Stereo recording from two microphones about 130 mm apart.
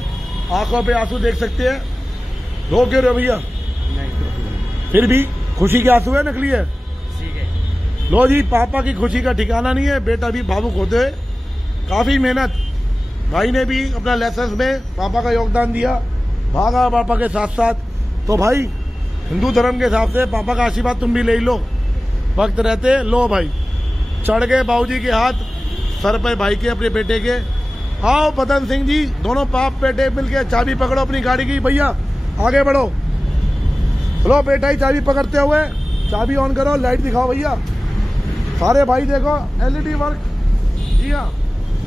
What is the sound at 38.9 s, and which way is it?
A man's voice, 5° right (ahead or behind).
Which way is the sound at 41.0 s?
Centre (ahead or behind).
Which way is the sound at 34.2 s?
5° right (ahead or behind).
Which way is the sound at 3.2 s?
15° right (ahead or behind).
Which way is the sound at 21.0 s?
5° right (ahead or behind).